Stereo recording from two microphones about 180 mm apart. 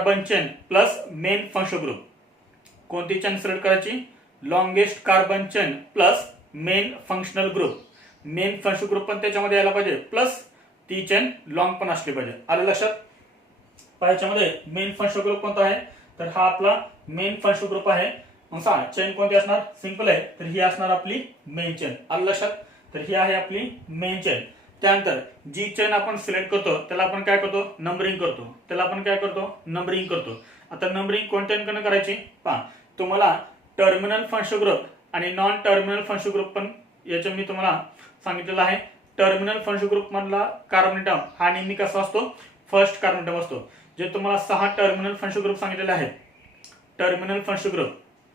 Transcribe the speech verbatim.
Carbon chain plus main functional group. कोणती chain select करायची? Longest carbon chain plus main functional group. Main functional group पण त्याच्यामध्ये यायला पाहिजे प्लस ती चेन लॉंग पण असली पाहिजे. आलं लक्षात? पाहायच्यामध्ये मेन फंक्शनल ग्रुप कोणता आहे? तर हा आपला मेन फंक्शनल ग्रुप आहे. मग सांगा चेन कोणती असणार? सिंपल आहे, तर ही असणार आपली मेन चेन. आलं लक्षात? तर ही आहे आपली मेन चेन. त्यानंतर जी चेन आपण सिलेक्ट करतो त्याला आपण काय करतो? नंबरिंग करतो. त्याला आपण काय करतो? नंबरिंग करतो. आता नंबरिंग कोणत्या कडनं करायची? पहा, तुम्हाला टर्मिनल फंक्शनल ग्रुप आणि नॉन टर्मिनल फंक्शनल ग्रुप पण याच्या मी तुम्हाला सांगितलेलं आहे. टर्मिनल फंक्शनल ग्रुप मधला कार्बन ॲटम हा नेहमी कसा असतो? फर्स्ट कार्बन ॲटम असतो. जे तुम्हाला सहा टर्मिनल फंक्शनल ग्रुप सांगितलेले आहेत, टर्मिनल फंक्शनल ग्रुप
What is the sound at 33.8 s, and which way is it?
Speech, 10° right (ahead or behind).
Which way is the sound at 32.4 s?
20° right (ahead or behind).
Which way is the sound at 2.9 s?
5° right (ahead or behind).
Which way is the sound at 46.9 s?
5° right (ahead or behind).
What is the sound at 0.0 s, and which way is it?
Speech, 5° right (ahead or behind).